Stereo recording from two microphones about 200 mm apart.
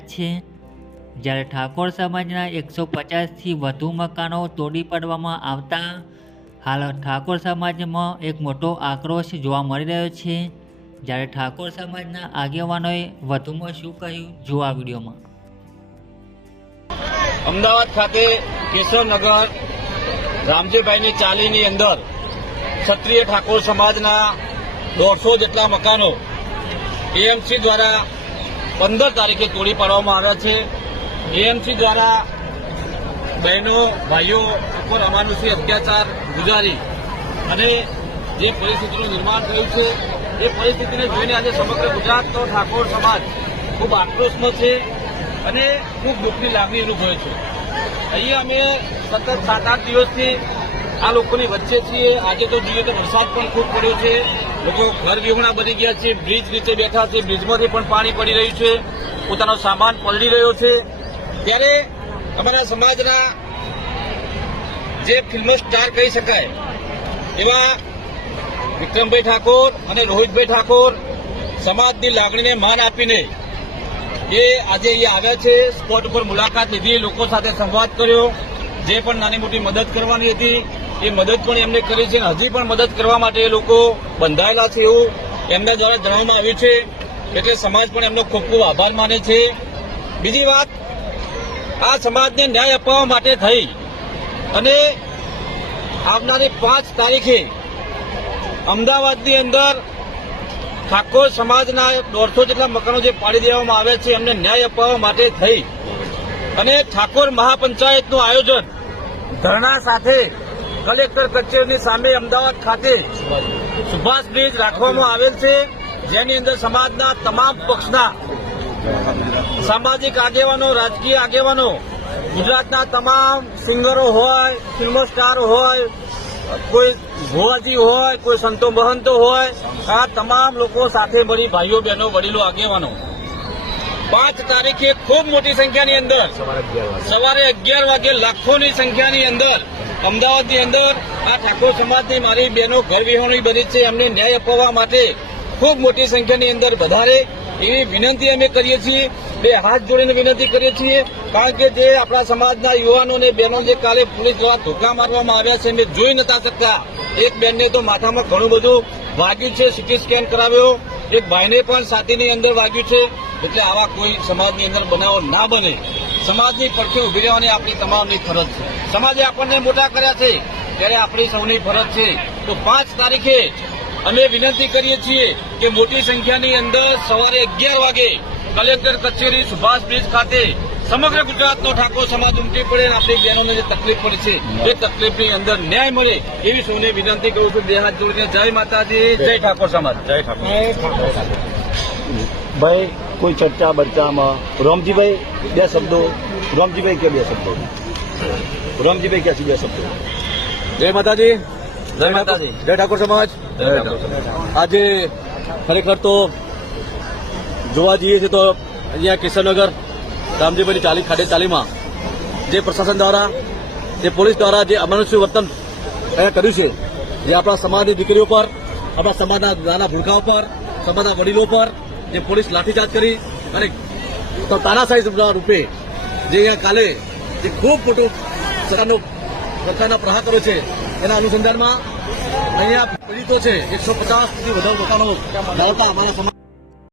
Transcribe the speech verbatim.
છે, જ્યારે ઠાકોર સમાજના એકસો પચાસથી વધુ મકાનો તોડી પાડવામાં આવતા હાલ ઠાકોર સમાજમાં એક મોટો આક્રોશ જોવા મળી રહ્યો છે। જ્યારે ઠાકોર સમાજના આગેવાનોએ વધુમાં શું કહ્યું જુઓ આ વિડીયોમાં। અમદાવાદ ખાતે કેશવનગર રામજીભાઈની ચાલીની અંદર ક્ષત્રિય ઠાકોર સમાજના દોઢસો જેટલા મકાનો એએમસી દ્વારા પંદર તારીખે તોડી પાડવામાં આવ્યા છે। એએમસી દ્વારા બહેનો ભાઈઓ ઉપર અમાનુષી અત્યાચાર ગુજારી અને જે પરિસ્થિતિનું નિર્માણ થયું છે એ પરિસ્થિતિને જોઈને આજે સમગ્ર ગુજરાતનો ઠાકોર સમાજ ખૂબ આક્રોશમાં છે અને ખૂબ દુઃખની લાગણી અનુભવે છે। અહીંયા અમે સતત સાત આઠ દિવસથી આ લોકોની વચ્ચે છીએ। આજે તો જોઈએ તો વરસાદ પણ ખૂબ પડ્યો છે, લોકો ઘર વિહોણા બની ગયા છે, બ્રિજ નીચે બેઠા છે, બ્રિજમાંથી પણ પાણી પડી રહ્યું છે, પોતાનો સામાન પલળી રહ્યો છે। ત્યારે અમારા સમાજના જે ફિલ્મ સ્ટાર કહી શકાય એવા વિક્રમભાઈ ઠાકોર અને રોહિતભાઈ ઠાકોર સમાજની લાગણીને માન આપીને એ આજે અહીંયા આવ્યા છે। સ્પોટ ઉપર મુલાકાત લીધી, લોકો સાથે સંવાદ કર્યો, જે પણ નાની મોટી મદદ કરવાની હતી એ મદદ પણ એમને કરી છે, હજી પણ મદદ કરવા માટે એ લોકો બંધાયેલા છે એવું એમના દ્વારા જણાવવામાં આવ્યું છે। એટલે સમાજ પણ એમનો ખૂબ ખૂબ આભાર માને છે। બીજી વાત, આ સમાજને ન્યાય અપાવવા માટે થઈ અને આવનારી પાંચ તારીખે અમદાવાદની અંદર ઠાકોર સમાજના દોઢસો જેટલા મકાનો જે પાડી દેવામાં આવ્યા છે એમને ન્યાય અપાવવા માટે થઈ અને ઠાકોર મહાપંચાયતનું આયોજન ધરણા સાથે કલેક્ટર કચેરીની સામે અમદાવાદ ખાતે સુભાષ બ્રિજ રાખવામાં આવેલ છે, જેની અંદર સમાજના તમામ પક્ષના સામાજિક આગેવાનો, રાજકીય આગેવાનો, ગુજરાતના તમામ સિંગરો હોય, ફિલ્મ સ્ટારો હોય, કોઈ ભુવાજી હોય, કોઈ સંતો મહંતો હોય, આ તમામ લોકો સાથે મળી, ભાઈઓ બહેનો વડીલો આગેવાનો પાંચ તારીખે ખૂબ મોટી સંખ્યાની અંદર સવારે અગિયાર વાગે લાખોની સંખ્યાની અંદર અમદાવાદની અંદર આ ઠાકોર સમાજની મારી બહેનો ઘર વિહોણી બની છે, અમને ન્યાય અપાવવા માટે ખૂબ મોટી સંખ્યાની અંદર વધારે એવી વિનંતી અમે કરીએ છીએ। બે હાથ જોડીને વિનંતી કરીએ છીએ, કારણ કે જે આપણા સમાજના યુવાનો અને બહેનો જે કાલે પોલીસ દ્વારા ધોકા મારવામાં આવ્યા છે એમને જોઈ નતા શકતા। એક બેનને તો માથામાં ઘણું બધું વાગ્યું છે, સીટી સ્કેન કરાવ્યો, એક ભાઈને પણ છાતીની અંદર વાગ્યું છે। એટલે આવા કોઈ સમાજની અંદર બનાવો ના બને, સમાજની પડખે ઉભી રહેવાની આપણી તમામની ફરજ છે। સમાજે આપણને મોટા કર્યા છે ત્યારે આપણી સૌની ફરજ છે। તો પાંચ તારીખે અમે વિનંતી કરીએ છીએ કે મોટી સંખ્યાની અંદર સવારે અગિયાર વાગે કલેક્ટર કચેરી સુભાષ બ્રિજ ખાતે સમગ્ર ગુજરાતનો ઠાકોર સમાજ ઉમટી પડે અને આપણી બહેનોને જે તકલીફ પડી છે એ તકલીફની અંદર ન્યાય મળે એવી સૌને વિનંતી કરું છું। બે હાથ જોડીને જય માતાજી, જય ઠાકોર સમાજ, જય ઠાકોર। ભાઈ કોઈ ચર્ચા બર્ચામાં રામજીભાઈ બે શબ્દો, રામજીભાઈ કે બે શબ્દો, રામજીભાઈ ક્યાંથી બે શબ્દો। જય માતાજી, જય માતાજી, જય ઠાકોર સમાજ। આજે ખરેખર તો જોવા જઈએ છીએ તો અહીંયા કેશવનગર રામજીભાઈની ચાલી ખાડે ચાલીમાં જે પ્રશાસન દ્વારા, જે પોલીસ દ્વારા જે અમાનુષી વર્તન અહીંયા કર્યું છે, જે આપણા સમાજની દીકરીઓ પર, આપણા સમાજના નાના ભૂલકાઓ પર, સમાજના વડીલો પર જે પોલીસ લાઠીચાર્જ કરી અને તાનાશાહી રૂપે જે અહીંયા કાલે જે ખૂબ મોટું સરકારનો સરકારના પ્રહાર કર્યો છે એના અનુસંધાનમાં અહીંયા પીડિતો છે એકસો પચાસથી વધારે મકાનો ધરાવતા અમારા સમાજ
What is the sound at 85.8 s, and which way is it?
Speech, 70° left (ahead or behind).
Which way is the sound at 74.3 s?
60° left (ahead or behind).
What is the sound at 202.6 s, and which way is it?
A man's voice, 15° left (ahead or behind).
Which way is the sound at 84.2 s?
35° left (ahead or behind).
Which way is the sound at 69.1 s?
50° left (ahead or behind).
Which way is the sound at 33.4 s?
60° right (ahead or behind).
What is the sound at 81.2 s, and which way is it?
A man's voice, 40° right (ahead or behind).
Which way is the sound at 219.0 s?
40° left (ahead or behind).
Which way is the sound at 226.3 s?
55° right (ahead or behind).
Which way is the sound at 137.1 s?
80° left.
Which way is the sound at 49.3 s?
15° left (ahead or behind).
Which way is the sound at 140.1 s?
45° left (ahead or behind).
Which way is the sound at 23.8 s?
40° left (ahead or behind).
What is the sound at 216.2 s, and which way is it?
A man's voice, 15° left (ahead or behind).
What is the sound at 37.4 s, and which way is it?
A man's voice, 40° right (ahead or behind).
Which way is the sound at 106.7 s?
15° left (ahead or behind).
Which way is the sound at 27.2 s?
60° left (ahead or behind).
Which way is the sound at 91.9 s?
35° left (ahead or behind).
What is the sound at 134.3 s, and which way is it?
A man's voice, 70° left (ahead or behind).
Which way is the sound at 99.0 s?
40° left (ahead or behind).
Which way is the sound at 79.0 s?
35° right (ahead or behind).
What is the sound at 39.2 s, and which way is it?
Speech, 25° right (ahead or behind).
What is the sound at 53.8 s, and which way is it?
A man's voice, 55° right (ahead or behind).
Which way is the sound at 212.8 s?
15° right (ahead or behind).